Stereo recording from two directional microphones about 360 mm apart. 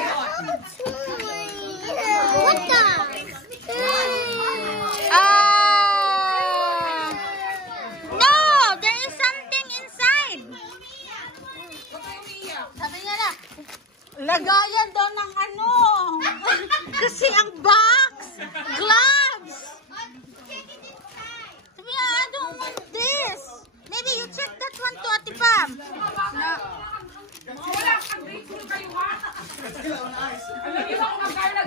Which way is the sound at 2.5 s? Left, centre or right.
Left.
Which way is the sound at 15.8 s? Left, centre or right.
Centre.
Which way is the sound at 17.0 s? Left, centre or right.
Centre.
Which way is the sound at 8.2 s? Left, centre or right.
Centre.